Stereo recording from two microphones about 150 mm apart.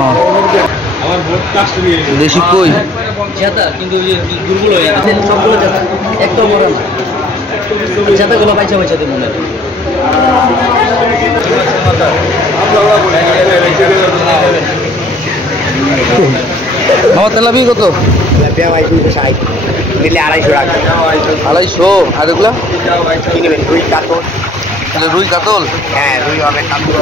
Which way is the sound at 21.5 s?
30° right (ahead or behind).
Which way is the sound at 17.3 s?
25° right (ahead or behind).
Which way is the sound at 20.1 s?
10° right (ahead or behind).